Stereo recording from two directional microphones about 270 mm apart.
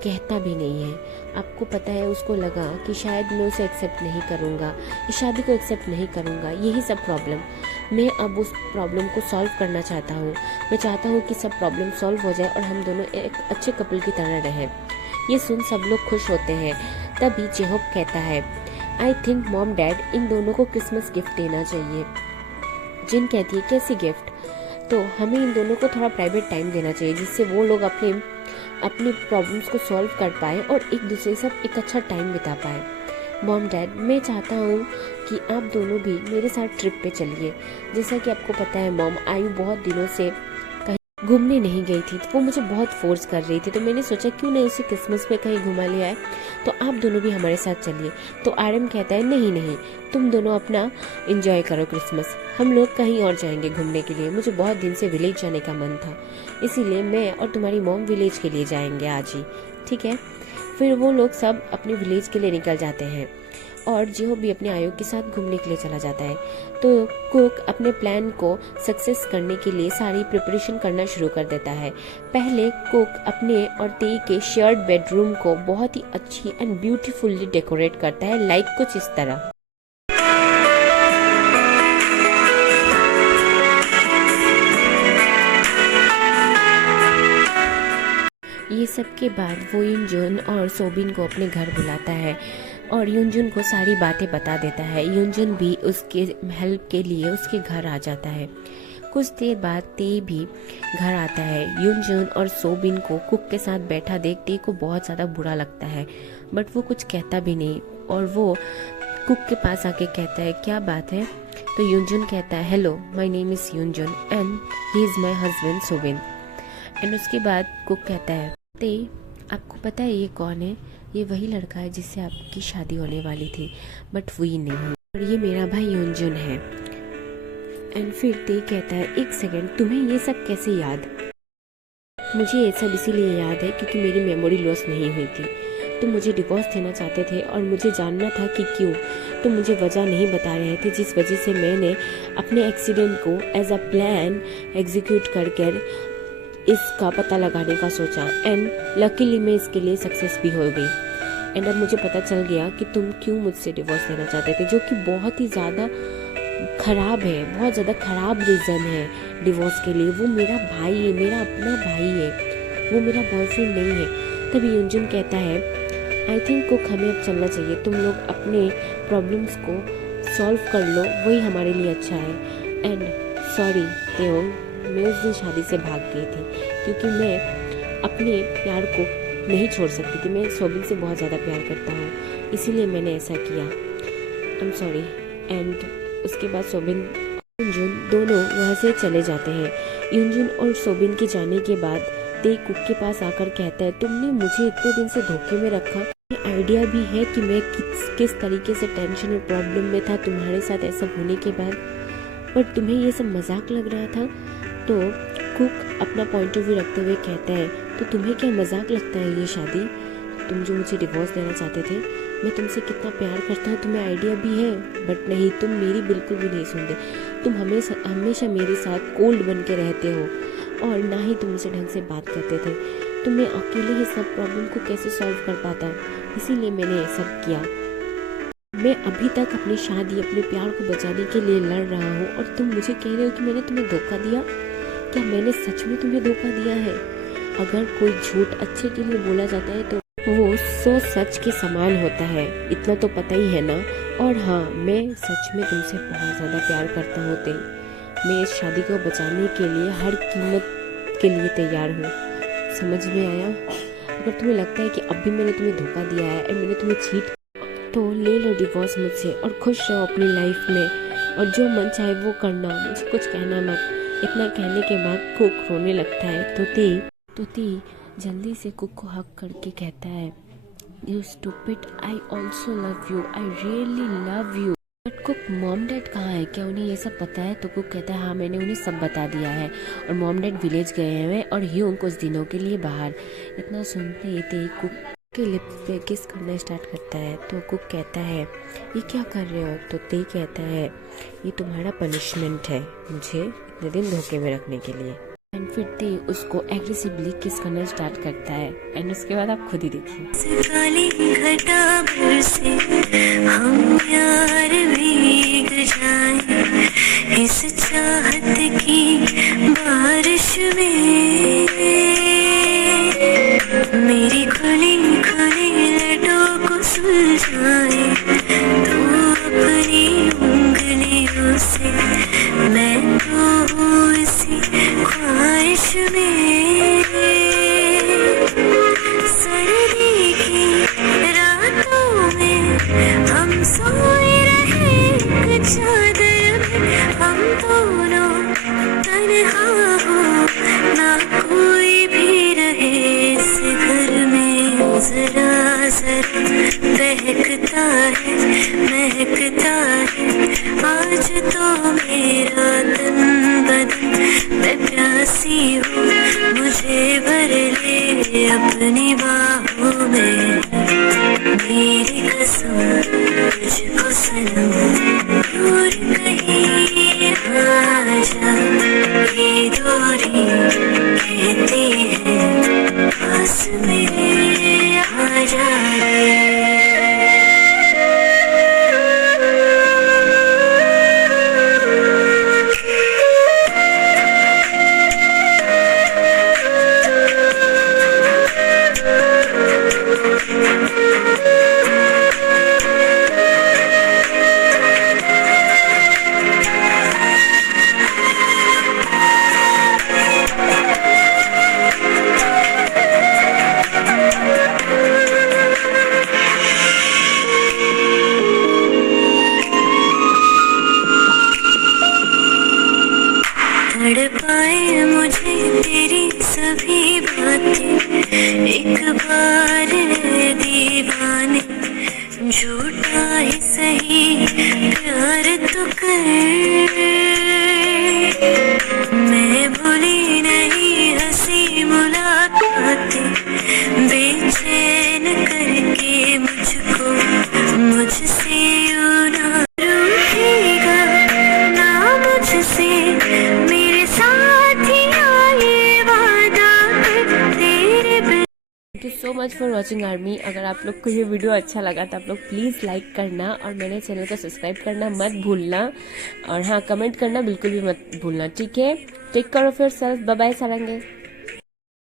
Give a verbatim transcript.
कहता भी नहीं है। आपको पता है उसको लगा कि शायद मैं उसे एक्सेप्ट नहीं करूँगा, इस शादी को एक्सेप्ट नहीं करूँगा, यही सब प्रॉब्लम। मैं अब उस प्रॉब्लम को सॉल्व करना चाहता हूँ। मैं चाहता हूँ कि सब प्रॉब्लम सॉल्व हो जाए और हम दोनों एक अच्छे कपल की तरह रहें। ये सुन सब लोग खुश होते हैं। तभी जेहोब कहता है, आई थिंक मॉम डैड इन दोनों को क्रिसमस गिफ्ट देना चाहिए। जिन कहती है, कैसी गिफ्ट? तो हमें इन दोनों को थोड़ा प्राइवेट टाइम देना चाहिए, जिससे वो लोग अपने अपने प्रॉब्लम्स को सॉल्व कर पाए और एक दूसरे के साथ एक अच्छा टाइम बिता पाए। मॉम डैड, मैं चाहता हूँ कि आप दोनों भी मेरे साथ ट्रिप पे चलिए। जैसा कि आपको पता है मॉम, आयु बहुत दिनों से कहीं घूमने नहीं गई थी, तो वो मुझे बहुत फोर्स कर रही थी, तो मैंने सोचा क्यों नहीं उसे क्रिसमस पे कहीं घुमा ले आए, तो आप दोनों भी हमारे साथ चलिए। तो आरएम कहता है, नहीं नहीं, तुम दोनों अपना एंजॉय करो क्रिसमस, हम लोग कहीं और जाएंगे घूमने के लिए। मुझे बहुत दिन से विलेज जाने का मन था, इसीलिए मैं और तुम्हारी मॉम विलेज के लिए जाएंगे आज ही, ठीक है। फिर वो लोग सब अपने विलेज के लिए निकल जाते हैं और जेहोब भी अपने आयोग के साथ घूमने के लिए चला जाता है। तो कुक अपने प्लान को सक्सेस करने के लिए सारी प्रिपरेशन करना शुरू कर देता है। पहले कुक अपने और तेई के शेयर्ड बेडरूम को बहुत ही अच्छी एंड ब्यूटीफुली डेकोरेट करता है, लाइक कुछ इस तरह। ये सब के बाद वो युनजुन और सोबिन को अपने घर बुलाता है और युनजुन को सारी बातें बता देता है। युनजुन भी उसके हेल्प के लिए उसके घर आ जाता है। कुछ देर बाद तेई भी घर आता है। युनजुन और सोबिन को कुक के साथ बैठा देख तेई को बहुत ज़्यादा बुरा लगता है, बट वो कुछ कहता भी नहीं और वो कुक के पास आके कहता है, क्या बात है? तो युनजुन कहता है, hello, my name is युनजुन and he is my husband Sobin. And उसके बाद कुक कहता है, तेई आपको पता है ये कौन है? ये वही लड़का है जिससे आपकी शादी होने वाली थी, बट वही नहीं, और ये मेरा भाई युनजुन है। एंड फिर तेई कहता है, एक सेकेंड, तुम्हें ये सब कैसे याद? मुझे ये सब इसीलिए याद है क्योंकि मेरी मेमोरी लॉस नहीं हुई थी। तुम तो मुझे डिवोर्स देना चाहते थे और मुझे जानना था कि क्यों। तुम तो मुझे वजह नहीं बता रहे थे, जिस वजह से मैंने अपने एक्सीडेंट को एज अ प्लान एग्जीक्यूट करके इसका पता लगाने का सोचा एंड लकीली मैं इसके लिए सक्सेस भी हो गई। एंड अब मुझे पता चल गया कि तुम क्यों मुझसे डिवोर्स लेना चाहते थे, जो कि बहुत ही ज़्यादा ख़राब है, बहुत ज़्यादा ख़राब रीज़न है डिवोर्स के लिए। वो मेरा भाई है, मेरा अपना भाई है, वो मेरा बॉयफ्रेंड नहीं है। तभी युनजुन कहता है, आई थिंक कुक हमें अब चलना चाहिए, तुम लोग अपने प्रॉब्लम्स को सॉल्व कर लो, वही हमारे लिए अच्छा है। एंड सॉरी तेओंग, मैं उस दिन शादी से भाग गई थी क्योंकि मैं अपने प्यार को नहीं छोड़ सकती थी। मैं सोबिन से बहुत ज़्यादा प्यार करता हूँ, इसीलिए मैंने ऐसा किया। I am sorry. एंड उसके बाद सोबिन और युनजुन दोनों वहाँ से चले जाते हैं। युनजुन और सोबिन के जाने के बाद तेई कुक के पास आकर कहता है, तुमने मुझे इतने दिन से धोखे में रखा। आइडिया भी है कि मैं किस किस तरीके से टेंशन और प्रॉब्लम में था तुम्हारे साथ ऐसा होने के बाद, पर तुम्हें ये सब मजाक लग रहा था। तो कुक अपना पॉइंट ऑफ व्यू रखते हुए कहता है, तो तुम्हें क्या मजाक लगता है ये शादी? तुम जो मुझे डिवोर्स देना चाहते थे, मैं तुमसे कितना प्यार करता हूँ, तुम्हें आइडिया भी है, बट नहीं, तुम मेरी बिल्कुल भी नहीं सुनते। तुम हमेशा हमेशा मेरे साथ कोल्ड बन के रहते हो और ना ही तुमसे ढंग से बात करते थे। तो मैं अकेले ही सब प्रॉब्लम को कैसे सॉल्व कर पाता, इसीलिए मैंने ये सब किया। मैं अभी तक अपनी शादी, अपने प्यार को बचाने के लिए लड़ रहा हूँ और तुम मुझे कह रहे हो कि मैंने तुम्हें धोखा दिया। क्या मैंने सच में तुम्हें धोखा दिया है? अगर कोई झूठ अच्छे के लिए बोला जाता है तो वो सौ सच के समान होता है, इतना तो पता ही है ना। और हाँ, मैं सच में तुमसे बहुत ज़्यादा प्यार करता हूँ तेई। मैं इस शादी को बचाने के लिए हर कीमत के लिए तैयार हूँ। समझ में आया? अगर तुम्हें लगता है कि अब भी मैंने तुम्हें धोखा दिया है और मैंने तुम्हें चीट, तो ले लो डिवोर्स मुझसे और खुश रहो अपनी लाइफ में, और जो मन चाहे वो करना, मुझे कुछ कहना मत। इतना कहने के बाद कुक रोने लगता है। तोती तोती जल्दी से कुक को हक करके कहता है, You stupid, I also love you, I really love you. But cook mom dad कहाँ है? क्या उन्हें ये सब पता है? तो कुक कहता है हाँ मैंने उन्हें सब बता दिया है, और मॉम डैड विलेज गए हैं और ह्यूंग कुछ दिनों के लिए बाहर। इतना सुनते ही ते कुक के लिप्स पे किस करना स्टार्ट करता है। तो कुक कहता है ये क्या कर रहे हो? तो ते कहता है ये तुम्हारा पनिशमेंट है मुझे इतने दिन धोखे में रखने के लिए। एंड फिर ते उसको एग्रेसिवली किस करना स्टार्ट करता है। एंड उसके बाद आप खुद ही देखिए। हम यार भीग जाएं इस चाहत की बारिश में, मेरी खुली खुली लटों को सुलझाए तो अपनी उंगलियों से, मैं तो हूँ इसी ख्वाहिश में। सर्दी की रातों में हम सोए रहे एक चादर में, हम दोनों तन्हा हो ना कोई भी रहे इस घर में। जरा जरा बहकता है महकता है आज तो मेरा तन बदन, मैं प्यासी हूँ मुझे भर ले अपनी बाहों में। मेरी कसम तुझको सनम दूर कहीं आ जा, ये दूरी कहती है पास मेरे आ जा। तड़पाए मुझे तेरी सभी बातें, एक बार दीवाने झूठा ही सही प्यार तो कर। मैं भूली नहीं हंसी मुलाकातें, बेचैन करके मुझको मुझसे यूं ना रूठेगा ना मुझसे, मेरे साथ ही आए वादा कर तेरे। Thank you so much for watching army. अगर आप लोग को ये वीडियो अच्छा लगा तो आप लोग प्लीज़ लाइक करना और मेरे चैनल को सब्सक्राइब करना मत भूलना, और हाँ कमेंट करना बिल्कुल भी मत भूलना। ठीक है, take care of yourself, bye bye सारंगे।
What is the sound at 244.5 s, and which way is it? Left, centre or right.
Speech, right.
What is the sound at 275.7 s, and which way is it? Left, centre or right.
Speech, right.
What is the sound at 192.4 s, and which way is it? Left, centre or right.
Speech, right.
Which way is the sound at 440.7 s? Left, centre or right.
Right.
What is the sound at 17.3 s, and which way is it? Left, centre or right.
Speech, right.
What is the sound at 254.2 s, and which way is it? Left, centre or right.
Speech, right.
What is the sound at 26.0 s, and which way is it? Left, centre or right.
Speech, right.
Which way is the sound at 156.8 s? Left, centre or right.
Right.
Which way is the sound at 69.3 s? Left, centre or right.
Right.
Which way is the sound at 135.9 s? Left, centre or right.
Centre.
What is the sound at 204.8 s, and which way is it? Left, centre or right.
Speech, right.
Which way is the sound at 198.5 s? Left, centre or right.
Right.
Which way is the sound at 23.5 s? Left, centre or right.
Right.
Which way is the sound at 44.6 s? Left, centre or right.
Right.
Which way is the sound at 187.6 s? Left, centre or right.
Right.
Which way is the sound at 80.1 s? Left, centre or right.
Right.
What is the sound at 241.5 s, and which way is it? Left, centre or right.
Speech, right.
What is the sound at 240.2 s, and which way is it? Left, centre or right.
Speech, right.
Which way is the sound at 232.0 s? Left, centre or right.
Right.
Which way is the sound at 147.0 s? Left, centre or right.
Right.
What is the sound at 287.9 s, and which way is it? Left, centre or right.
Speech, right.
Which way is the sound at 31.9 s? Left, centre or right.
Right.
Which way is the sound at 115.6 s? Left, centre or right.
Right.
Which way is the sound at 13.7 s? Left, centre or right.
Right.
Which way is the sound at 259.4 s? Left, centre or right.
Right.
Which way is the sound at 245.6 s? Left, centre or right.
Right.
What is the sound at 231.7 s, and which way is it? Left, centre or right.
Speech, right.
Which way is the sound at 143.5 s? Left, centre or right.
Right.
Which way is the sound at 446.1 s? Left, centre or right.
Right.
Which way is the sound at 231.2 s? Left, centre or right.
Right.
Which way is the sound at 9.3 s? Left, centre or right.
Right.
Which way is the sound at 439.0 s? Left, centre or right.
Right.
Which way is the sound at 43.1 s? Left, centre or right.
Right.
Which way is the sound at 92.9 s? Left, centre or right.
Right.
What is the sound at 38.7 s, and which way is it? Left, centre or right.
Speech, right.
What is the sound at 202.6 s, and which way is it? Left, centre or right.
Speech, right.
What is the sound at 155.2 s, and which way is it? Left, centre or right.
Speech, centre.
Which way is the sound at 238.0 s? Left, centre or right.
Right.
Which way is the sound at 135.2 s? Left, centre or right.
Right.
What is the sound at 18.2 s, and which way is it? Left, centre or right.
Speech, right.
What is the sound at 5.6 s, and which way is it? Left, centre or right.
Speech, right.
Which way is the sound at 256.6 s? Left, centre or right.
Right.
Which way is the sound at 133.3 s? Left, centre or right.
Right.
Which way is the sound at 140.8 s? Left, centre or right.
Right.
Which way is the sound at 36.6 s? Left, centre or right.
Centre.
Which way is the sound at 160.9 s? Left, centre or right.
Right.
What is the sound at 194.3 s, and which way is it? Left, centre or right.
Speech, right.